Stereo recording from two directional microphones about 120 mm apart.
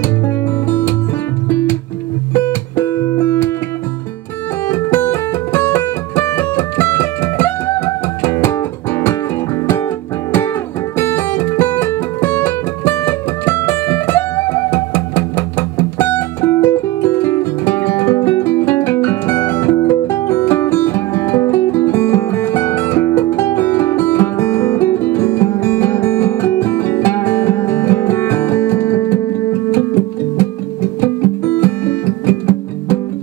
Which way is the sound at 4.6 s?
20° left (ahead or behind).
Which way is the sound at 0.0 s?
20° left (ahead or behind).